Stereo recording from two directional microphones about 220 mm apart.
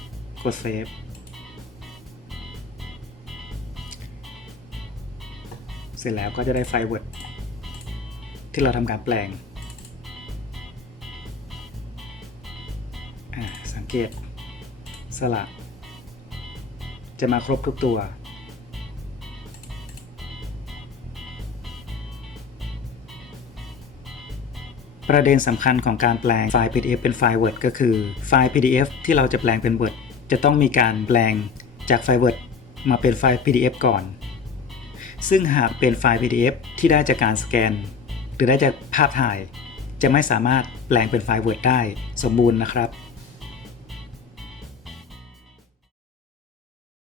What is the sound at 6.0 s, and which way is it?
Speech, 40° left (ahead or behind).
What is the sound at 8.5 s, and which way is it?
Speech, 35° left (ahead or behind).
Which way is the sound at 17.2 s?
35° left (ahead or behind).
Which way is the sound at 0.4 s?
35° left (ahead or behind).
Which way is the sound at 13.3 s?
40° left (ahead or behind).